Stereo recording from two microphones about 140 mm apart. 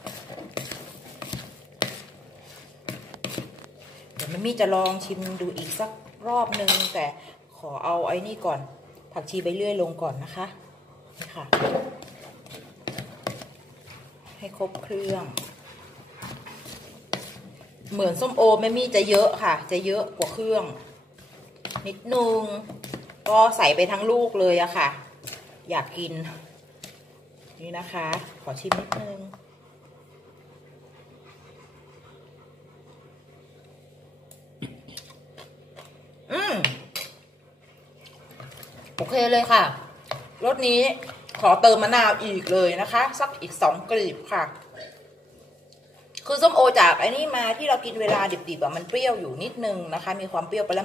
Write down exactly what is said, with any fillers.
เดี๋ยวมันมี่จะลองชิมดูอีกสักรอบนึงแต่ขอเอาไอ้นี่ก่อนผักชีใบเลื่อยลงก่อนนะคะนี่ค่ะให้ครบเครื่องเหมือนส้มโอแม่มี่จะเยอะค่ะจะเยอะกว่าเครื่องนิดนึงก็ใส่ไปทั้งลูกเลยอะค่ะอยากกินนี่นะคะขอชิมนิดนึงอืมโอเคเลยค่ะรสนี้ขอเติมมะนาวอีกเลยนะคะสักอีกสองกลีบค่ะคือส้มโอจากไอ้นี่มาที่เรากินเวลาดิบๆอะมันเปรี้ยวอยู่นิดนึงนะคะมีความเปรี้ยวไปแล้ว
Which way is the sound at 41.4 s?
Centre (ahead or behind).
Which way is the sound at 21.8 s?
Centre (ahead or behind).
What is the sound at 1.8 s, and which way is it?
Chopping, 30° left (ahead or behind).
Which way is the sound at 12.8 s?
30° left (ahead or behind).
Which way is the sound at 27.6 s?
10° right (ahead or behind).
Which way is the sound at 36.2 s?
5° right (ahead or behind).